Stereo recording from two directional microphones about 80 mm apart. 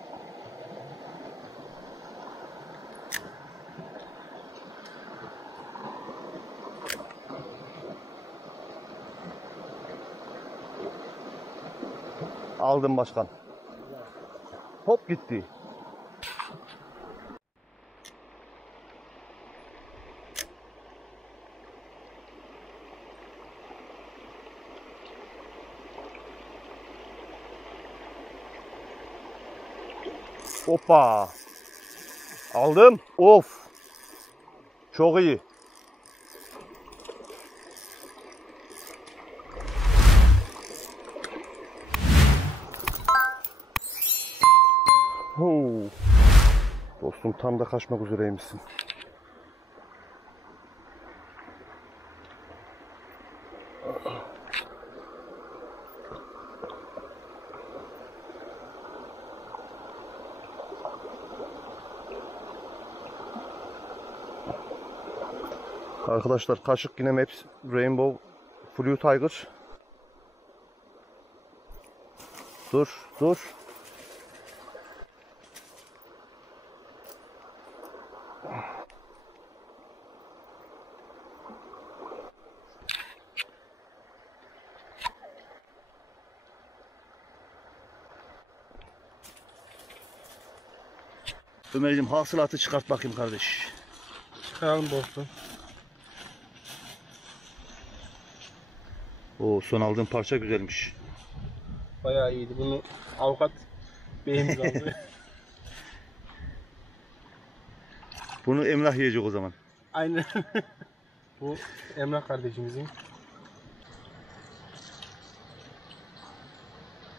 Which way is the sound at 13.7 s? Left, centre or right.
Right.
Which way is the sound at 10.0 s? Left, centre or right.
Right.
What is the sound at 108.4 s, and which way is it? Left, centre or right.
A man's voice, centre.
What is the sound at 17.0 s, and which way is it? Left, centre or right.
Vehicle, right.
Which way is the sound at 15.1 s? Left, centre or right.
Right.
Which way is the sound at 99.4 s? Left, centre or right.
Centre.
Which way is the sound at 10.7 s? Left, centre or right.
Right.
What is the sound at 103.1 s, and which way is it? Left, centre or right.
A man's voice, centre.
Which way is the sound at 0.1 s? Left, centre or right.
Right.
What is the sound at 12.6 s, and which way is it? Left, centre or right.
A man's voice, centre.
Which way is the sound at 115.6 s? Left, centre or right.
Centre.